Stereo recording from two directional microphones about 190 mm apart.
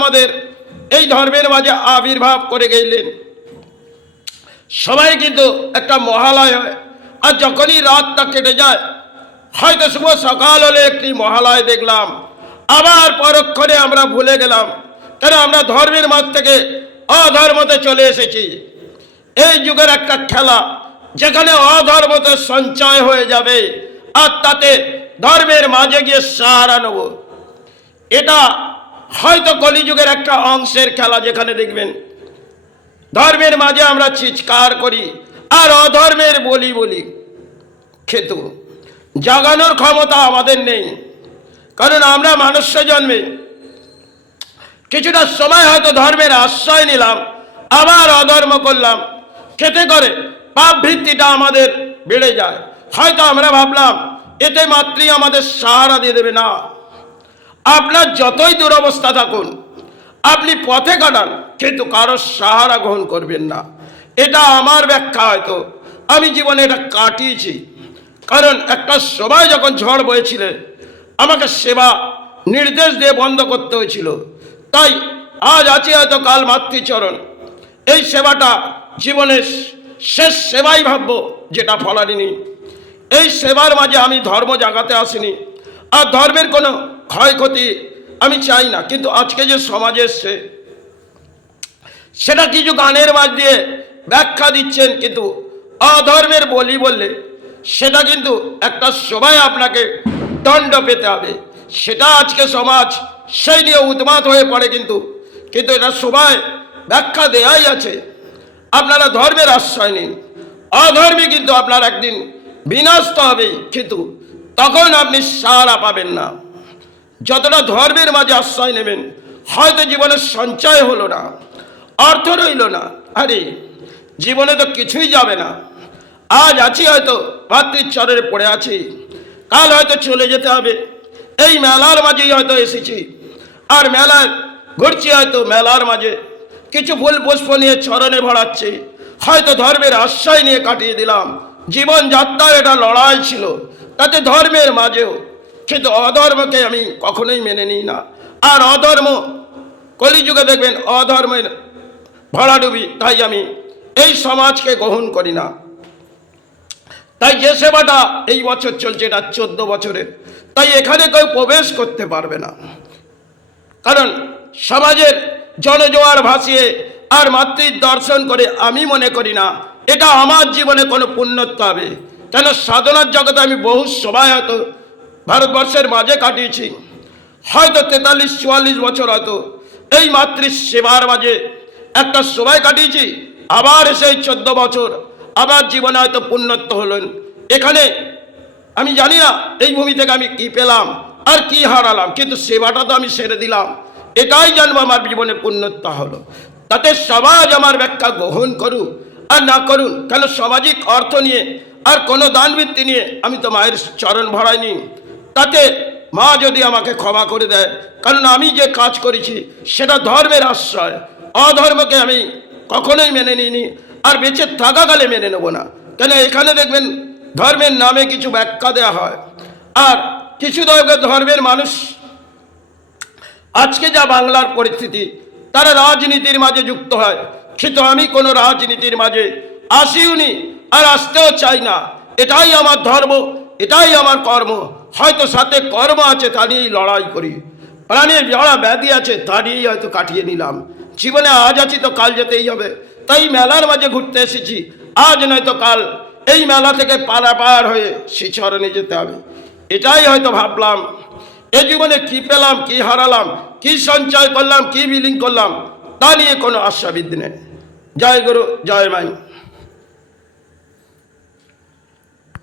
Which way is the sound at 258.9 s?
Centre (ahead or behind).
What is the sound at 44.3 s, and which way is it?
A man's voice, 10° left (ahead or behind).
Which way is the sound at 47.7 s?
10° left (ahead or behind).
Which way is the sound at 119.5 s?
10° left (ahead or behind).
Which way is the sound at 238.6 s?
15° left (ahead or behind).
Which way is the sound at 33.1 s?
10° left (ahead or behind).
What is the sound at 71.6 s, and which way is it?
A man's voice, 10° left (ahead or behind).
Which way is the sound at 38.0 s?
10° left (ahead or behind).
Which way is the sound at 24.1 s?
10° left (ahead or behind).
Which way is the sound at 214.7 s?
10° left (ahead or behind).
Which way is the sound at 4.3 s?
10° left (ahead or behind).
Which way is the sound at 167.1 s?
10° left (ahead or behind).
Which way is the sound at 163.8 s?
10° left (ahead or behind).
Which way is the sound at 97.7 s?
10° left (ahead or behind).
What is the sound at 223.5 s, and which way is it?
A man's voice, 10° left (ahead or behind).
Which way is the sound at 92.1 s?
10° left (ahead or behind).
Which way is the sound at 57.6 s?
10° left (ahead or behind).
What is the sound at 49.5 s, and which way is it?
A man's voice, 10° left (ahead or behind).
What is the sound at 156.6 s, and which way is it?
A man's voice, 10° left (ahead or behind).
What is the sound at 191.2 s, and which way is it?
A man's voice, 10° left (ahead or behind).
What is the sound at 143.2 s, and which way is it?
A man's voice, 10° left (ahead or behind).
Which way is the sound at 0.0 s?
10° left (ahead or behind).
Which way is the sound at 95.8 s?
10° left (ahead or behind).